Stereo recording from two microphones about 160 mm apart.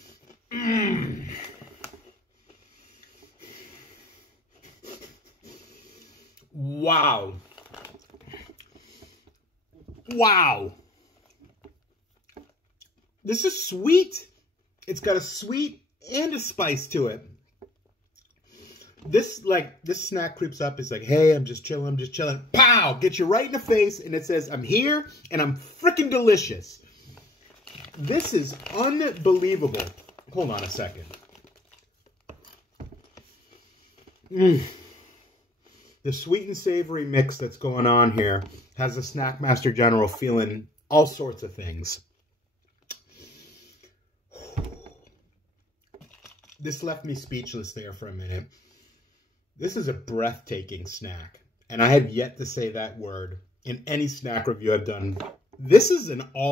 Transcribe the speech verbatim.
Mm. Wow. Wow. This is sweet. It's got a sweet and a spice to it. This, like, this snack creeps up. It's like, hey, I'm just chilling, I'm just chilling. Pow! Gets you right in the face, and it says, I'm here, and I'm freaking delicious. This is unbelievable. Hold on a second. Mm. The sweet and savory mix that's going on here has the Snackmaster General feeling all sorts of things. This left me speechless there for a minute. This is a breathtaking snack, and I have yet to say that word in any snack review I've done. This is an all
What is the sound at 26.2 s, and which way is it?
Speech, 20° left (ahead or behind).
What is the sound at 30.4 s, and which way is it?
Speech, 60° left (ahead or behind).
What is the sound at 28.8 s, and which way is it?
Speech, 40° left (ahead or behind).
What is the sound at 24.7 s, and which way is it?
Speech, 75° left (ahead or behind).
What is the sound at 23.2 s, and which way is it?
Speech, 20° left (ahead or behind).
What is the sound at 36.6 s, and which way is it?
Speech, 50° left (ahead or behind).